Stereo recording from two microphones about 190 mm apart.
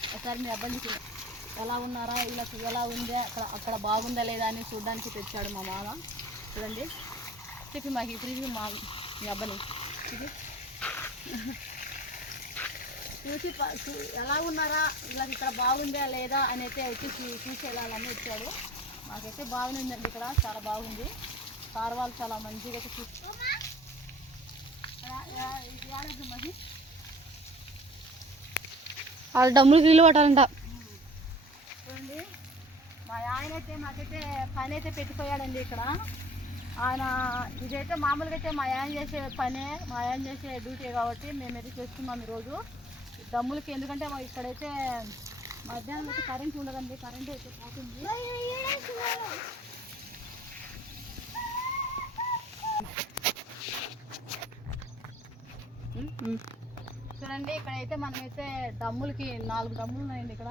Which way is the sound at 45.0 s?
15° right (ahead or behind).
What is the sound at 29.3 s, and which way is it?
Speech, 15° right (ahead or behind).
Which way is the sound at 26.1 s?
30° left (ahead or behind).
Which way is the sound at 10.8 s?
5° left (ahead or behind).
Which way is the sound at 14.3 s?
60° left (ahead or behind).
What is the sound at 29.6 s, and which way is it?
Speech, 30° right (ahead or behind).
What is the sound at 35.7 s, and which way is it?
Speech, 20° left (ahead or behind).